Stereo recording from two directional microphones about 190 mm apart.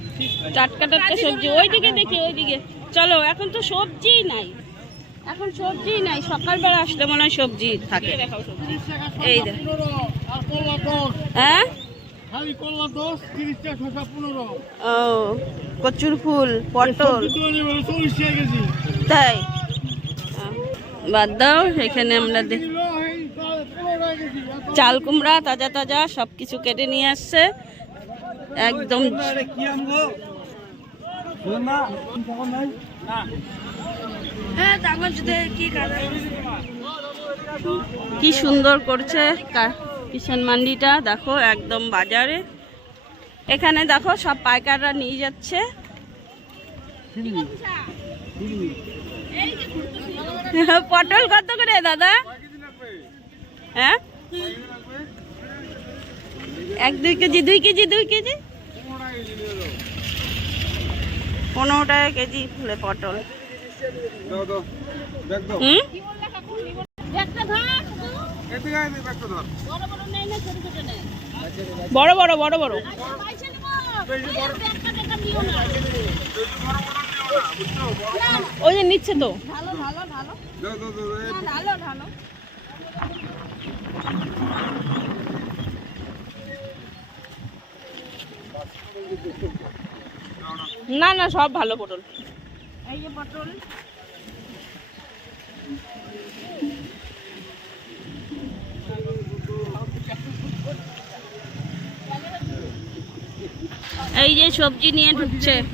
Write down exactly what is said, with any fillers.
টাটকা টাটকা সবজি ওইদিকে দেখি ওইদিকে চলো। এখন তো সবজি নাই, এখন সবজি নাই, সকালবেলা আসলে মনে হয় সবজি থাকে। এই হ্যাঁ ও কচুর ফুল পটল তাই বাদ দাও। এখানে আমরা চাল কুমড়া তাজা তাজা সব কিছু কেটে নিয়ে আসছে একদম। কি সুন্দর করছে কিষান মান্ডিটা দেখো একদম বাজারে। এখানে দেখো সব পাইকাররা নিয়ে যাচ্ছে। পটল কত করে দাদা? হ্যাঁ এক দুই কেজি দুই কেজি দুই কেজি পনেরো টাকা কেজি ফুলে পটল। হুম বড় বড় বড় বড় ওই যে নিচ্ছে তো না না সব ভালো পটল। এই যে পটল এই যে সবজি নিয়ে ঢুকছে।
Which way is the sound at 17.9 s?
40° left (ahead or behind).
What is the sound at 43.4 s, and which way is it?
A woman's voice, 5° left (ahead or behind).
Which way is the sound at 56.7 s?
10° left (ahead or behind).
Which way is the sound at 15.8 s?
15° left (ahead or behind).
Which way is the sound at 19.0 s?
10° left (ahead or behind).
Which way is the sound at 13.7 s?
30° left (ahead or behind).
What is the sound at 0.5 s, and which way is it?
Speech, 30° left (ahead or behind).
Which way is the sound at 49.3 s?
30° right (ahead or behind).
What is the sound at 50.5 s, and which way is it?
A woman's voice, 15° left (ahead or behind).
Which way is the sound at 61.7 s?
5° left (ahead or behind).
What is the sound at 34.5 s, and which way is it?
Speech, 35° left (ahead or behind).